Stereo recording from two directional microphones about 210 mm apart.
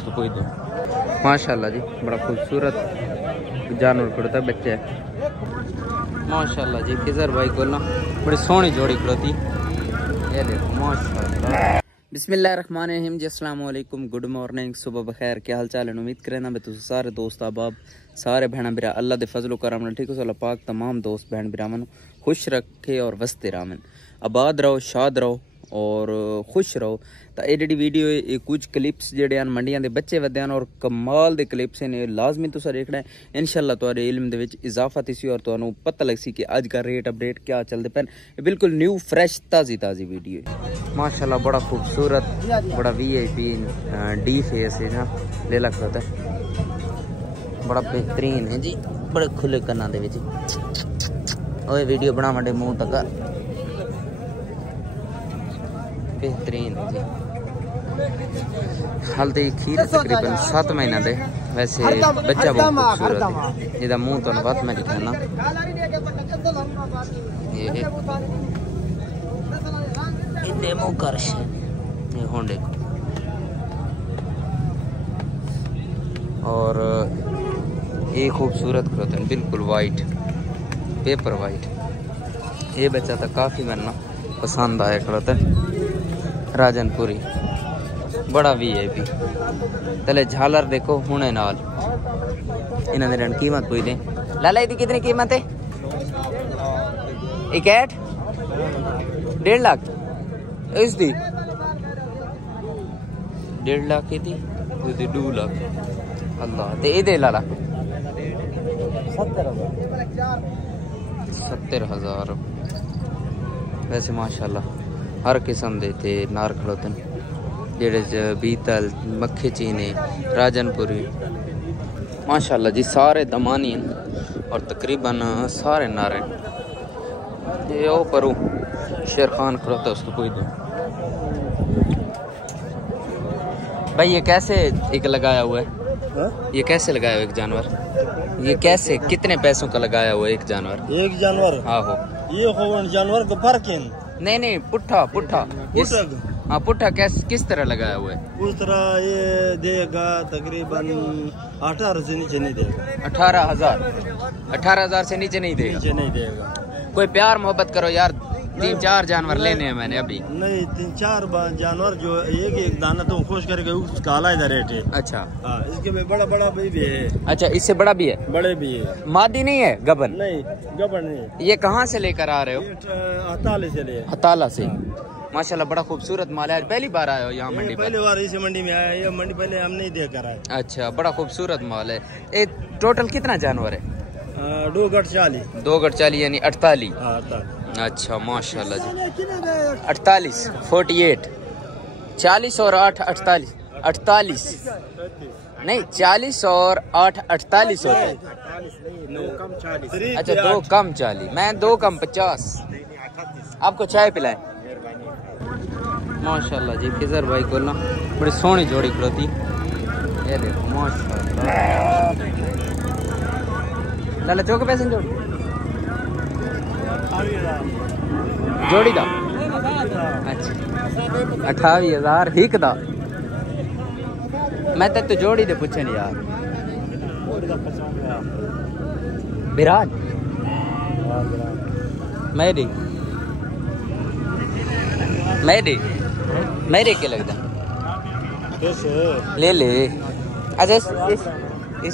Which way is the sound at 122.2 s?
Centre (ahead or behind).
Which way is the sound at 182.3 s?
15° right (ahead or behind).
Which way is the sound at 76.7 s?
20° right (ahead or behind).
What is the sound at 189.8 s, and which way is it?
A man's voice, 15° right (ahead or behind).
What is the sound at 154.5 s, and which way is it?
Speech, centre (ahead or behind).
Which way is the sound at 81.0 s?
Centre (ahead or behind).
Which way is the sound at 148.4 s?
40° right (ahead or behind).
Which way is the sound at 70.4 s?
10° left (ahead or behind).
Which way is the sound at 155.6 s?
30° right (ahead or behind).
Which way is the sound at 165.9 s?
50° right (ahead or behind).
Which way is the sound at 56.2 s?
5° right (ahead or behind).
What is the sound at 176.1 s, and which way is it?
Speech, 15° right (ahead or behind).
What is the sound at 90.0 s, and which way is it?
A man's voice, 10° right (ahead or behind).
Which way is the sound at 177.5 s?
40° right (ahead or behind).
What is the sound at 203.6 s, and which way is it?
Speech, 30° right (ahead or behind).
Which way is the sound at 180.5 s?
Centre (ahead or behind).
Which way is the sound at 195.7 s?
20° right (ahead or behind).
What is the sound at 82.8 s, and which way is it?
Speech, 10° right (ahead or behind).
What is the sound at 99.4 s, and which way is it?
A man's voice, 5° right (ahead or behind).